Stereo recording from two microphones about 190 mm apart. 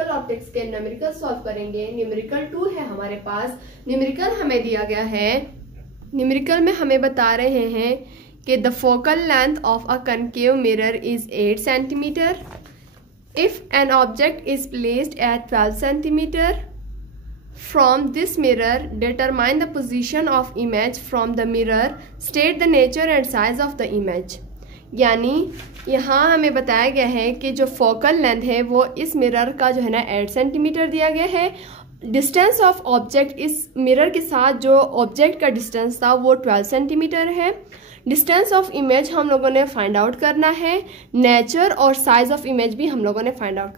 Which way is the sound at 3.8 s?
60° right (ahead or behind).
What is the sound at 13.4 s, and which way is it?
A woman's voice, 55° right (ahead or behind).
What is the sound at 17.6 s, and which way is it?
A woman's voice, 50° right (ahead or behind).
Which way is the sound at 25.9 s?
50° right (ahead or behind).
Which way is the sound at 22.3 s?
50° right (ahead or behind).